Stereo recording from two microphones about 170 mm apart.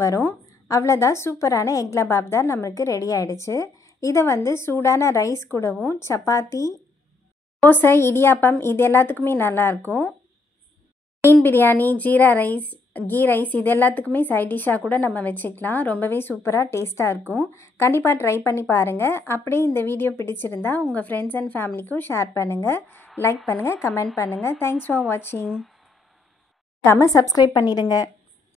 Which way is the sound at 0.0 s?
15° left (ahead or behind).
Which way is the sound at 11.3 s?
10° left (ahead or behind).